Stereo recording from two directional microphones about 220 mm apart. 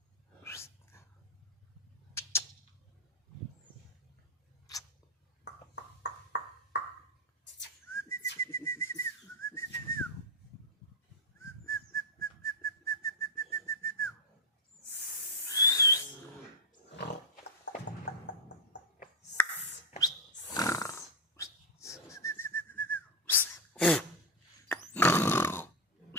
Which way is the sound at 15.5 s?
15° left (ahead or behind).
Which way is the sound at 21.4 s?
15° left (ahead or behind).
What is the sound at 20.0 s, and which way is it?
Roaring cats, 15° left (ahead or behind).